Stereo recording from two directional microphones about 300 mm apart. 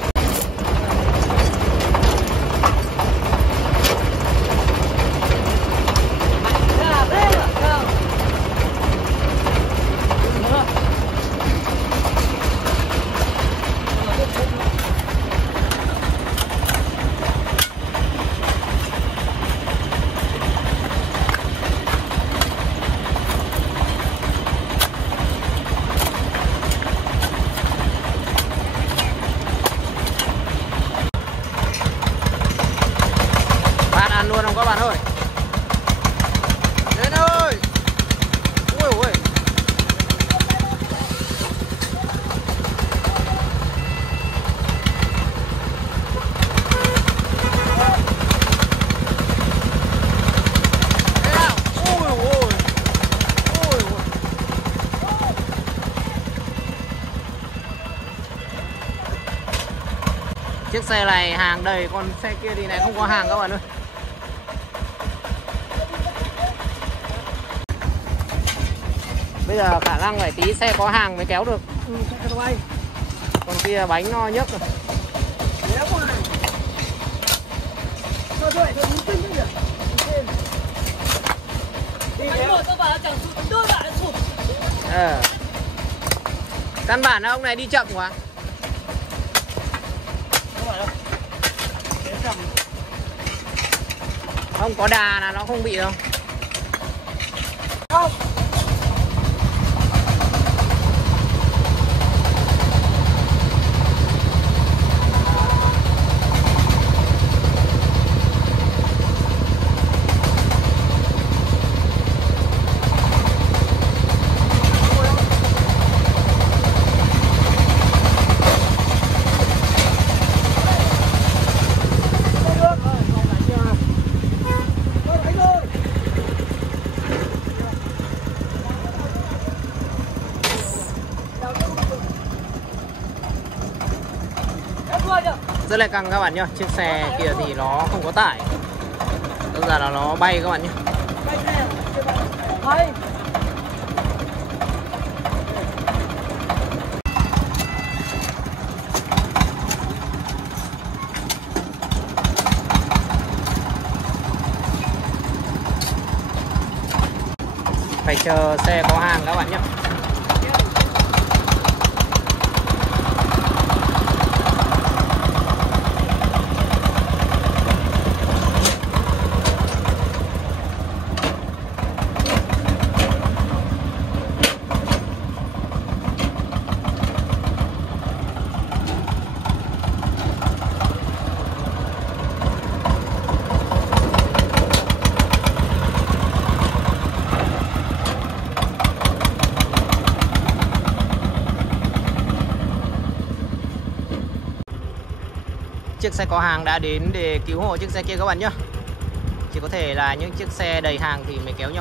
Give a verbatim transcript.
Luôn không các bạn ơi. Lên ơi. Ui ui. Ui ui. Ui ui. Chiếc xe này hàng đầy, còn xe kia thì này không có hàng các bạn ơi. Bây giờ khả năng phải tí xe có hàng mới kéo được. Ừ, còn kia bánh nó nhấc rồi. Ờ. Căn bản là ông này đi chậm quá. Không có đà là nó không bị đâu. Không. Rất là căng các bạn nhá. Chiếc xe kia thì nó không có tải, đơn giản là nó bay các bạn nhé. Phải chờ xe có hàng các bạn nhé. Chiếc xe có hàng đã đến để cứu hộ chiếc xe kia các bạn nhé. Chỉ có thể là những chiếc xe đầy hàng thì mới kéo nhau.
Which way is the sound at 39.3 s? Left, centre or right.
Centre.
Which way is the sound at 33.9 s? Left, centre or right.
Centre.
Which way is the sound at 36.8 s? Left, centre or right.
Centre.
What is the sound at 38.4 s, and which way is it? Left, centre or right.
Gunshot, centre.